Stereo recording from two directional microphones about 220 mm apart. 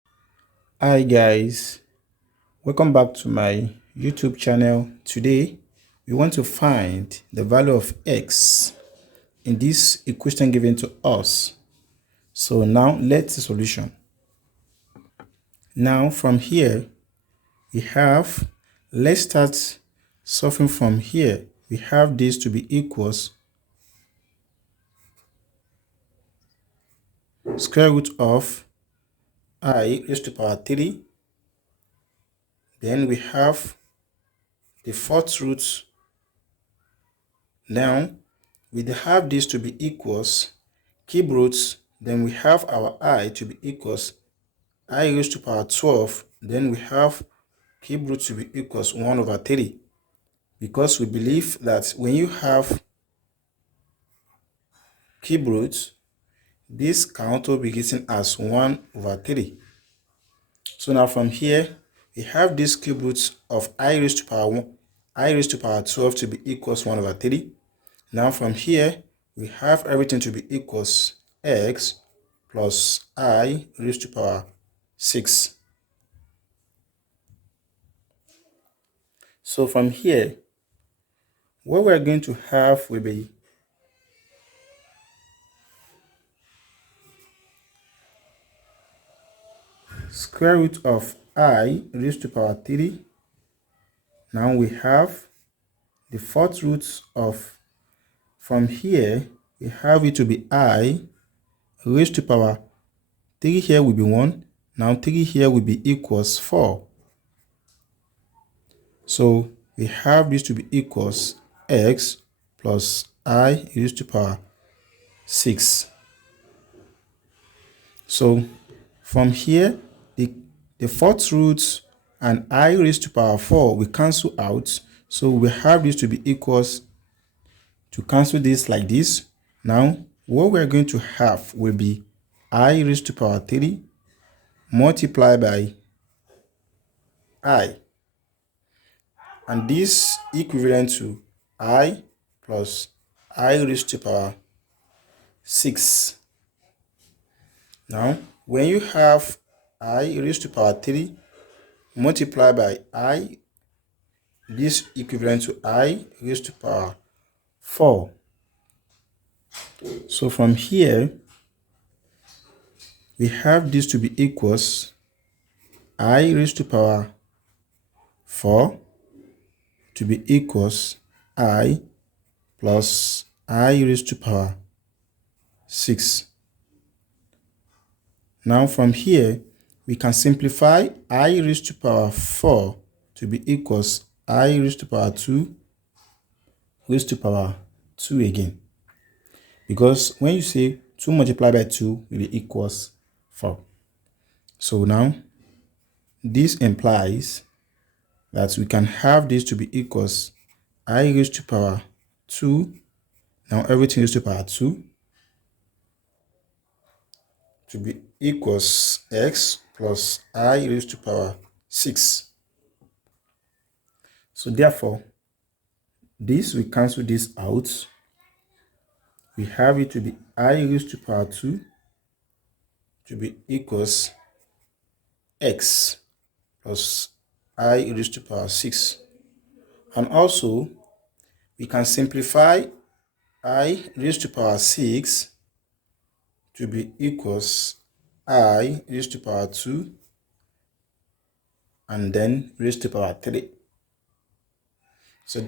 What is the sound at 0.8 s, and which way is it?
Speech, 35° right (ahead or behind).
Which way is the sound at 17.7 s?
55° right (ahead or behind).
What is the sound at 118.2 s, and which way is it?
Speech, 45° right (ahead or behind).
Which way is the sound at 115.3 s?
30° right (ahead or behind).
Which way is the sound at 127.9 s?
30° right (ahead or behind).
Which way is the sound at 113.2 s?
40° right (ahead or behind).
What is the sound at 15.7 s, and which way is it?
Speech, 40° right (ahead or behind).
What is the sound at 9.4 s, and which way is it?
Speech, 45° right (ahead or behind).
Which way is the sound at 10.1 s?
35° right (ahead or behind).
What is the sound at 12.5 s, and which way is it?
Speech, 40° right (ahead or behind).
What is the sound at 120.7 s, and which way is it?
Speech, 45° right (ahead or behind).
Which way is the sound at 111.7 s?
45° right (ahead or behind).